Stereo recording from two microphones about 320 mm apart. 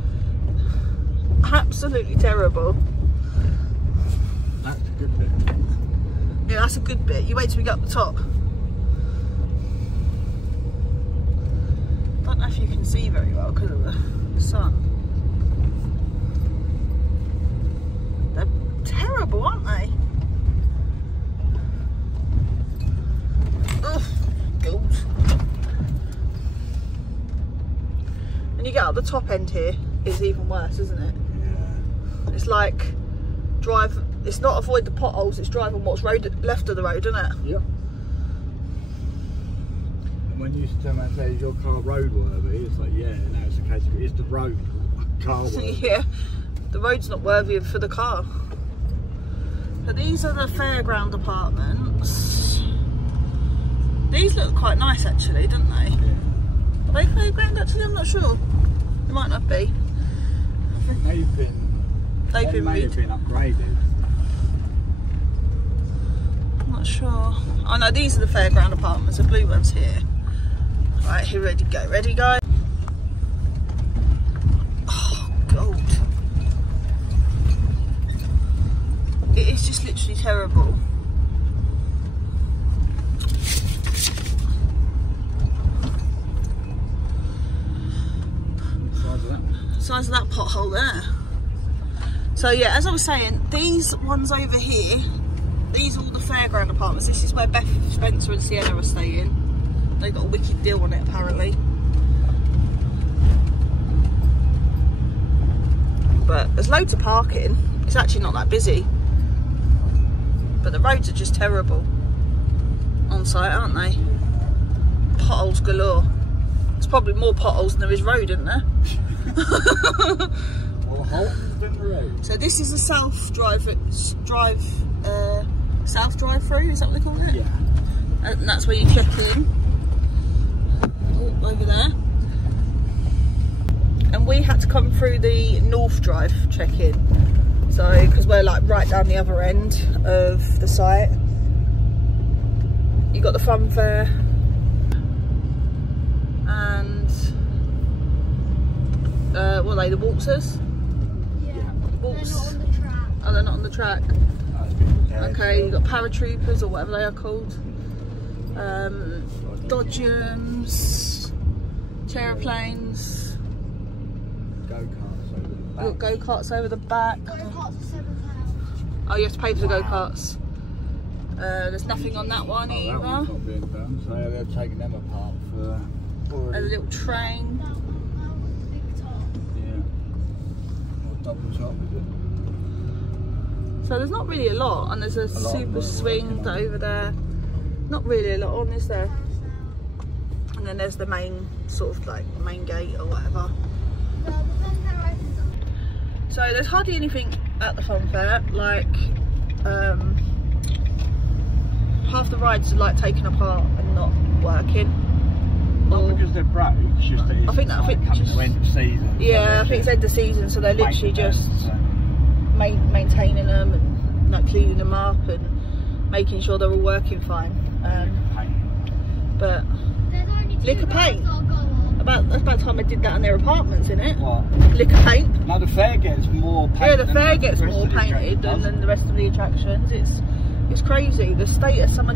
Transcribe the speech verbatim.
Absolutely terrible. That's a good bit. Yeah, that's a good bit. You wait till we get up the top. I don't know if you can see very well because of the sun. They're terrible, aren't they? Oh, God. And you get up the top end here, it's even worse, isn't it? Yeah. It's like drive, it's not avoid the potholes, it's drive on what's road left of the road, isn't it? Yep. And when you turn around and say, is your car roadworthy? It's like, yeah, now it's the case of it is the road car worthy. Yeah, the road's not worthy for the car. But these are the fairground apartments. These look quite nice actually, don't they? Yeah. Are they fairground actually? I'm not sure. They might not be. I think they've been, they've they been, may have been upgraded. I'm not sure. Oh no, these are the fairground apartments, the blue ones here. Right, here, ready, go. Ready, guys? Oh, God. It is just literally terrible. Size of that pothole there. So yeah, as I was saying, these ones over here, these are all the fairground apartments. This is where Beth, Spencer and Sienna are staying. They got a wicked deal on it apparently. But there's loads of parking. It's actually not that busy. But the roads are just terrible on site, aren't they? Potholes galore. There's probably more potholes than there is road, isn't there? So this is a south drive, drive, uh, south drive through. Is that what they call it? Yeah. And that's where you check in. Oh, over there. And we had to come through the north drive check in. So because we're like right down the other end of the site. You got the fun fair. And uh, what are they, the waltzers? Yeah. Waltz. They're not on the track. Oh, they're not on the track. Oh, okay, you got paratroopers or whatever they are called. Um, dodgems, chairplanes. Go-karts over the back. You've got go-karts over the back. Go-karts are seven pounds. Oh, you have to pay for the wow. go-karts. Uh, there's nothing on that one oh, either. That one's not being done, so they're taking them apart for. And a little train. That one, that one's big top. Yeah. Or double top, is it? So there's not really a lot, and there's a, a super swing over there. Not really a lot on, is there? And then there's the main sort of like main gate or whatever. So there's hardly anything at the fun fair. Like um, half the rides are like taken apart and not working. Not because they're broke, it's just that it's I think that, like I think just, end of season. Yeah, I think it's end of season, so they're literally just so. ma maintaining them and like cleaning them up and making sure they're all working fine. Um, but liquor paint. About that's about time I did that on their apartments, isn't it? What? Liquor paint. Now the fair gets more paint. Yeah, the fair gets more painted than, than the rest of the attractions. It's it's crazy. The state of some of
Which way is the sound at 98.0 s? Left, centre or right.
Centre.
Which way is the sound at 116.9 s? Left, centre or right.
Centre.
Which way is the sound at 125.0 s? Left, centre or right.
Centre.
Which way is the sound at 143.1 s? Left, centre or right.
Centre.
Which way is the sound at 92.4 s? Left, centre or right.
Centre.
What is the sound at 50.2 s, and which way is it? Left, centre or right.
Speech, right.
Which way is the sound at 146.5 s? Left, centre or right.
Centre.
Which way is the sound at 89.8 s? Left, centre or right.
Centre.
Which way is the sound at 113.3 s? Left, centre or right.
Centre.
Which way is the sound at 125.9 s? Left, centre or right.
Centre.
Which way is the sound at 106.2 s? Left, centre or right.
Centre.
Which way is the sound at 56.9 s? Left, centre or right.
Centre.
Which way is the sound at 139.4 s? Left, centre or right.
Centre.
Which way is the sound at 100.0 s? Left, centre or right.
Centre.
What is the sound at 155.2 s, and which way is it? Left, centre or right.
Speech, centre.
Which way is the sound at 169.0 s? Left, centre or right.
Centre.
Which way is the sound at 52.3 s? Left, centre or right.
Centre.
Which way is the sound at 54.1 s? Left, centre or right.
Centre.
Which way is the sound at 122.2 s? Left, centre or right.
Centre.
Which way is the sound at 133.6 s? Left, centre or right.
Centre.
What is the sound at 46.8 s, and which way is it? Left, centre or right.
Speech, centre.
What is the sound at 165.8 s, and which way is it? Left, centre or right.
Speech, centre.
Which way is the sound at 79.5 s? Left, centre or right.
Centre.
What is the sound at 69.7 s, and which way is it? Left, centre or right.
Vehicle, centre.